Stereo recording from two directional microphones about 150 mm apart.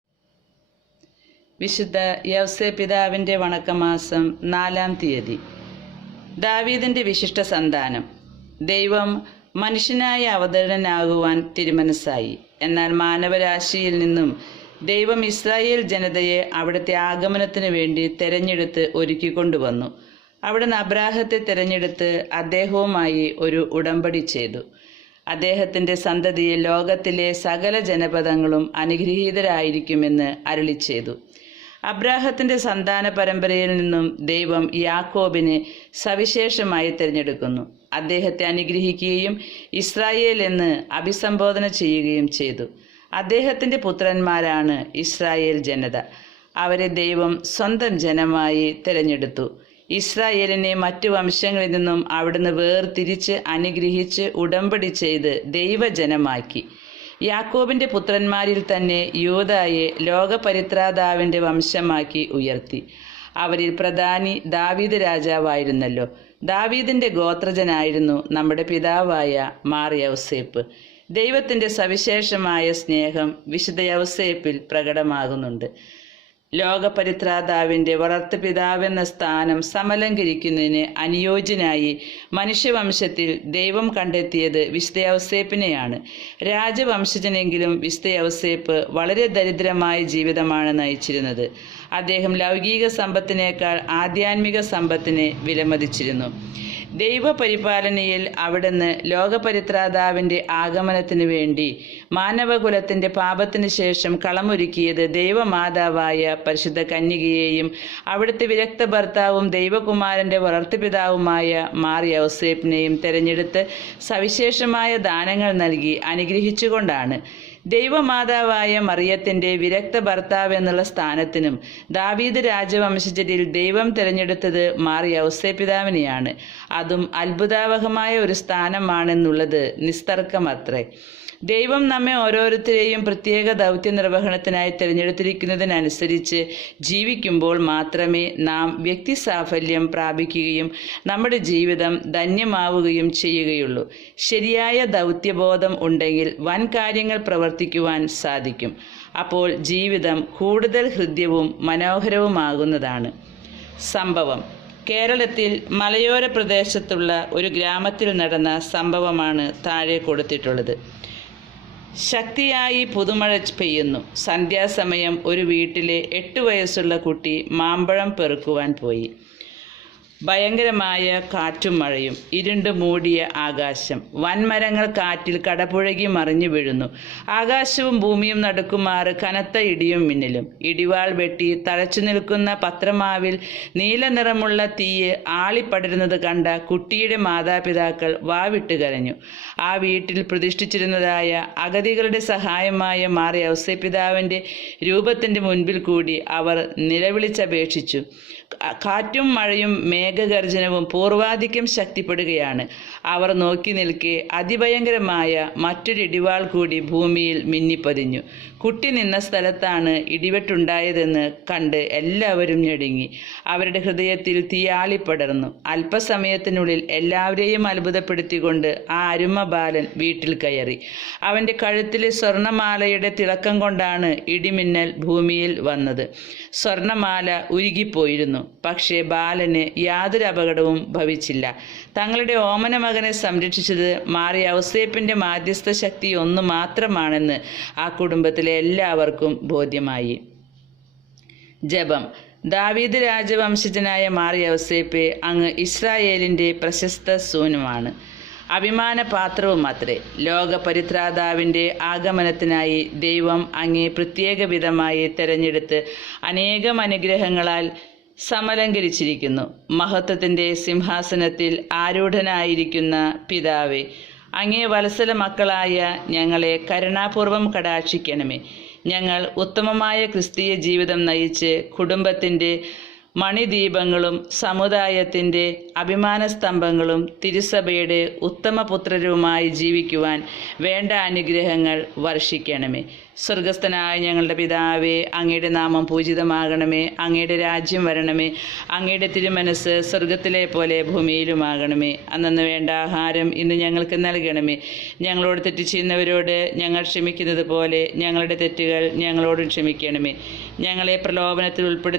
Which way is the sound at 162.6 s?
20° right (ahead or behind).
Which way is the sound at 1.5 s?
15° right (ahead or behind).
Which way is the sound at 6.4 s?
25° right (ahead or behind).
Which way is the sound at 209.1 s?
20° right (ahead or behind).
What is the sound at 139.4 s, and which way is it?
Speech, 20° right (ahead or behind).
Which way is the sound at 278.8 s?
15° right (ahead or behind).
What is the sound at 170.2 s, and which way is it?
A man's voice, 20° right (ahead or behind).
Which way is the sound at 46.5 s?
20° right (ahead or behind).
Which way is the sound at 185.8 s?
15° right (ahead or behind).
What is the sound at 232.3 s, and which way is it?
A man's voice, 20° right (ahead or behind).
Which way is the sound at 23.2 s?
15° right (ahead or behind).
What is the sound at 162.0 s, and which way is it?
Speech, 20° right (ahead or behind).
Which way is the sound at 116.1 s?
15° right (ahead or behind).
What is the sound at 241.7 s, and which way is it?
A man's voice, 20° right (ahead or behind).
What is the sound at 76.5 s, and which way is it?
A man's voice, 20° right (ahead or behind).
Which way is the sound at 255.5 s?
15° right (ahead or behind).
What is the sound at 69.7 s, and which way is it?
A man's voice, 25° right (ahead or behind).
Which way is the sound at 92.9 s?
25° right (ahead or behind).